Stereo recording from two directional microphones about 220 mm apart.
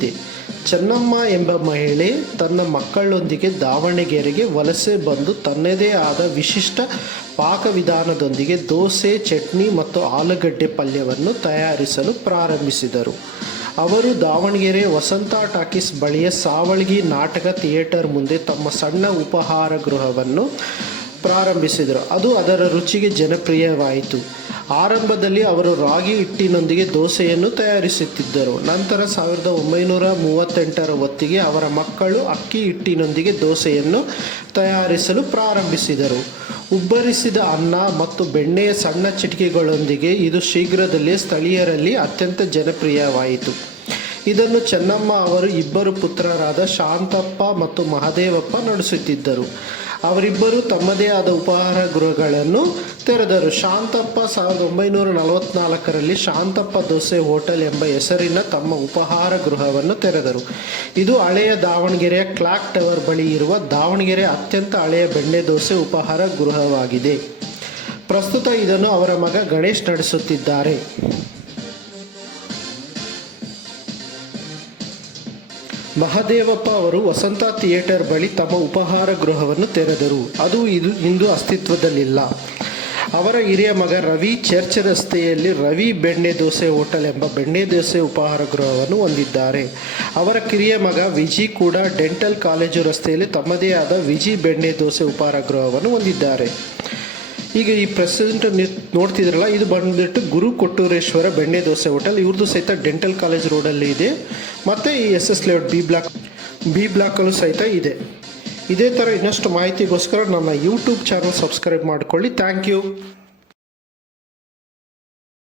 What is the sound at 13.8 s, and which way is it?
Speech, 35° right (ahead or behind).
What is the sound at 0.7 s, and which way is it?
Speech, 40° right (ahead or behind).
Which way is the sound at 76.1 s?
45° right (ahead or behind).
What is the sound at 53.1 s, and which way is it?
Speech, 40° right (ahead or behind).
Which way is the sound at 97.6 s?
40° right (ahead or behind).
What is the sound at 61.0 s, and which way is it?
Speech, 40° right (ahead or behind).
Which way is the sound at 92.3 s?
40° right (ahead or behind).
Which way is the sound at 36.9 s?
40° right (ahead or behind).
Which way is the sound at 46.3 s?
40° right (ahead or behind).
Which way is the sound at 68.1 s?
40° right (ahead or behind).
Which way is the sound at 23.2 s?
40° right (ahead or behind).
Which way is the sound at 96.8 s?
30° right (ahead or behind).